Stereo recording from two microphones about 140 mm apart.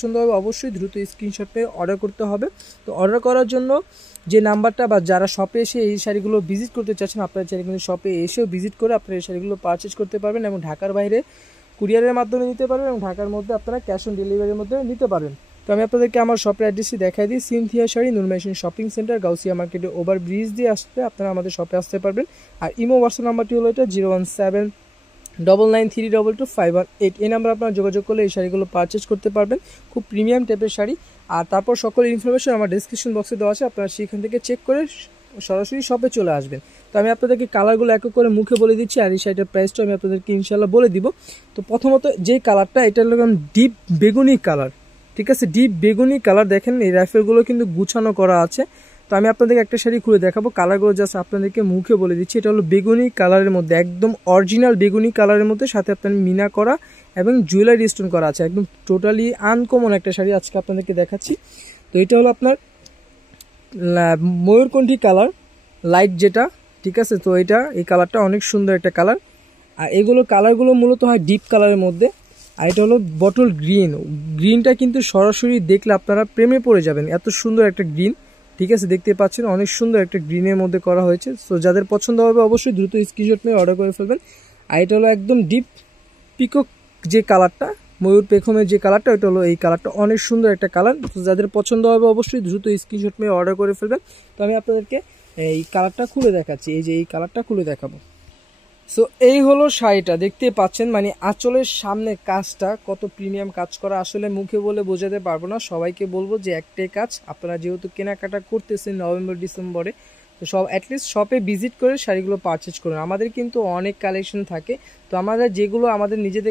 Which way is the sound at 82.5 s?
65° right (ahead or behind).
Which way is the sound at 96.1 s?
65° right (ahead or behind).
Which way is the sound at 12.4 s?
20° right (ahead or behind).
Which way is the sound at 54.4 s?
10° right (ahead or behind).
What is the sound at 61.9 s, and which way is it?
Speech, 70° right (ahead or behind).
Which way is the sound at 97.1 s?
45° right (ahead or behind).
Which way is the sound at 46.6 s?
15° right (ahead or behind).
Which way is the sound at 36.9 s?
25° right (ahead or behind).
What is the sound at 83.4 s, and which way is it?
Speech, 60° right (ahead or behind).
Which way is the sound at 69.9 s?
80° right.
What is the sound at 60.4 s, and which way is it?
Speech, 50° right (ahead or behind).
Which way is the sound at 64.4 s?
60° right (ahead or behind).